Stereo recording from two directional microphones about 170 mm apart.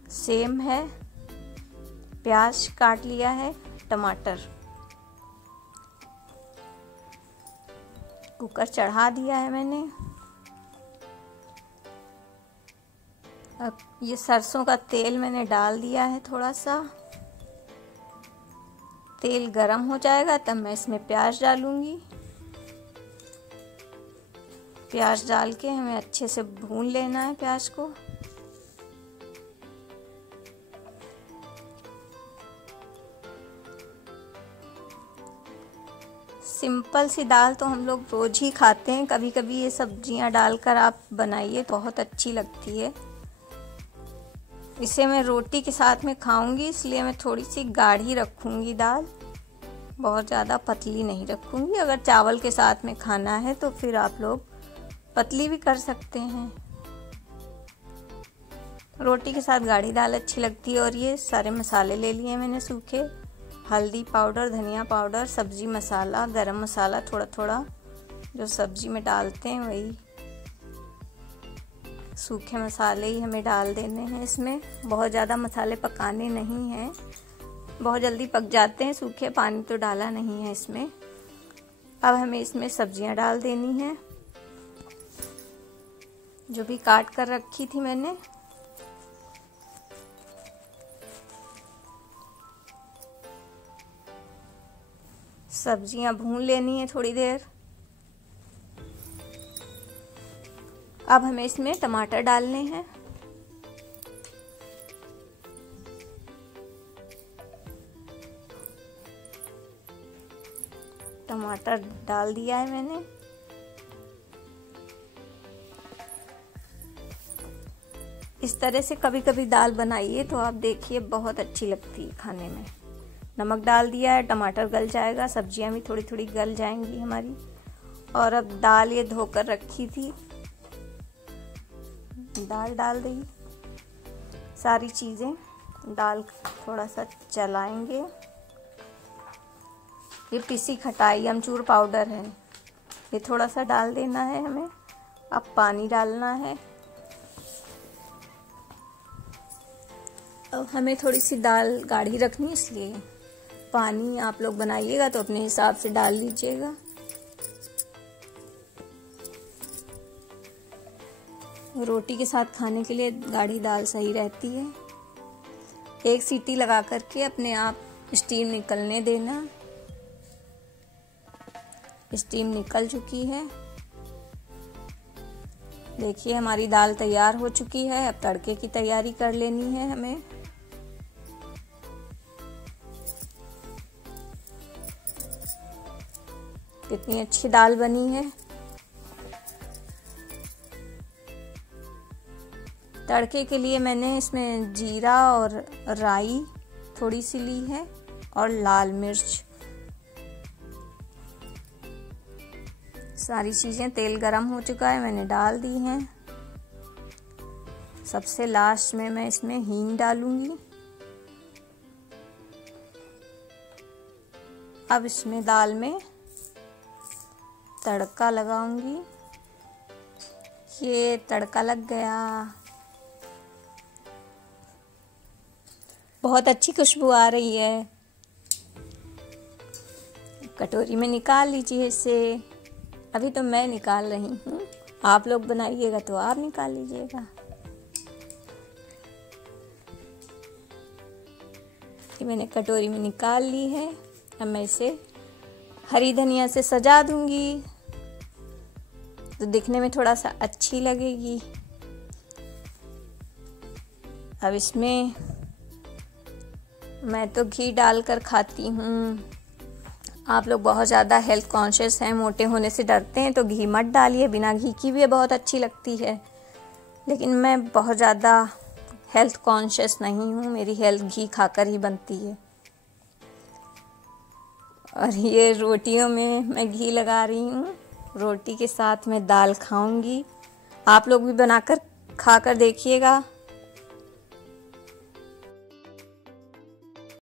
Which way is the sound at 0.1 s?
20° left (ahead or behind).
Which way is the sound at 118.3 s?
15° left (ahead or behind).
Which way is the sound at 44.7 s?
25° left (ahead or behind).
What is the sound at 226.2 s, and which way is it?
A woman's voice, 25° left (ahead or behind).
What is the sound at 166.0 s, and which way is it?
A woman's voice, 15° left (ahead or behind).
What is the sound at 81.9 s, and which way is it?
Speech, 15° left (ahead or behind).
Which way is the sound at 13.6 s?
25° left (ahead or behind).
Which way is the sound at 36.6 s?
25° left (ahead or behind).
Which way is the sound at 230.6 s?
25° left (ahead or behind).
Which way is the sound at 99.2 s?
Centre (ahead or behind).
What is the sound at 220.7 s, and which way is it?
A woman's voice, 25° left (ahead or behind).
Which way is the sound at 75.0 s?
15° left (ahead or behind).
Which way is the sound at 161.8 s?
25° left (ahead or behind).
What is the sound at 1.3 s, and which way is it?
Music, centre (ahead or behind).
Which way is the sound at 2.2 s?
25° left (ahead or behind).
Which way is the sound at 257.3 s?
30° left (ahead or behind).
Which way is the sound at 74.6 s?
Centre (ahead or behind).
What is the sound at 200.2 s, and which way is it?
Music, centre (ahead or behind).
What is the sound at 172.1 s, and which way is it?
A woman's voice, 20° left (ahead or behind).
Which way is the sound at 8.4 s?
25° left (ahead or behind).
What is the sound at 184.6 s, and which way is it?
Music, centre (ahead or behind).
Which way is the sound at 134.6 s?
15° left (ahead or behind).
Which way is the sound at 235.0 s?
30° left (ahead or behind).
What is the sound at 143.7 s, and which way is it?
A woman's voice, 15° left (ahead or behind).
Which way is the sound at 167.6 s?
20° left (ahead or behind).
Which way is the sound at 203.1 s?
15° left (ahead or behind).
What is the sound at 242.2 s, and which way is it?
A woman's voice, 30° left (ahead or behind).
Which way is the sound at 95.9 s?
15° left (ahead or behind).